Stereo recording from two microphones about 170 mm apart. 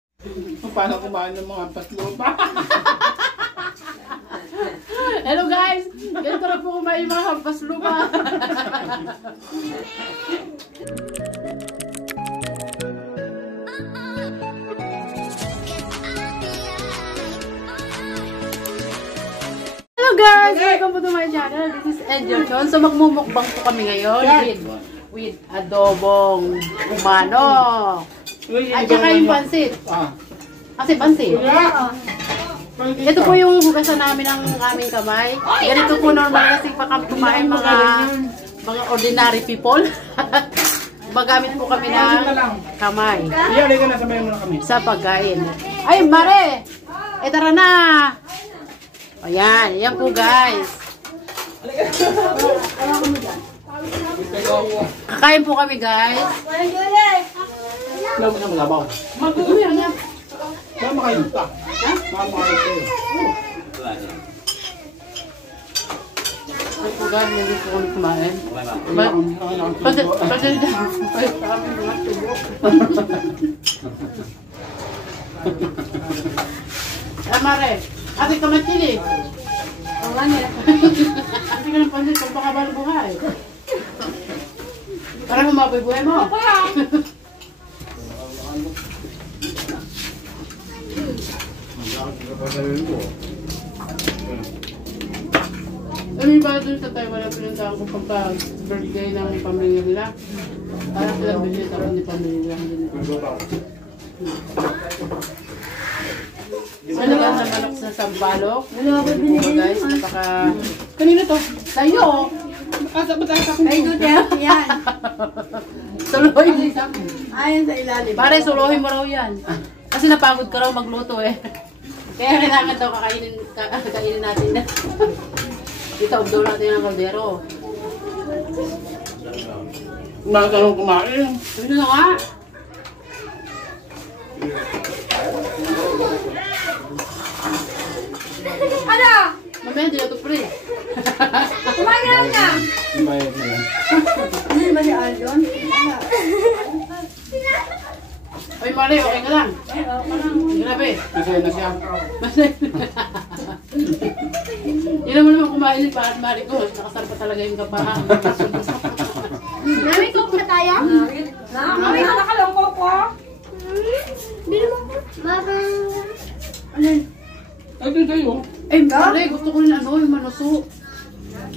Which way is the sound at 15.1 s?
Centre (ahead or behind).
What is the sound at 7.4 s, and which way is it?
A woman's voice, 20° left (ahead or behind).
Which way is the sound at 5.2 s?
25° left (ahead or behind).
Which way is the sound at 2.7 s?
20° left (ahead or behind).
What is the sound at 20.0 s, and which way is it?
A child's voice, 10° left (ahead or behind).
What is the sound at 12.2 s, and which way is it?
Music, centre (ahead or behind).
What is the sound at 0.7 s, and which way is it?
Speech, 30° right (ahead or behind).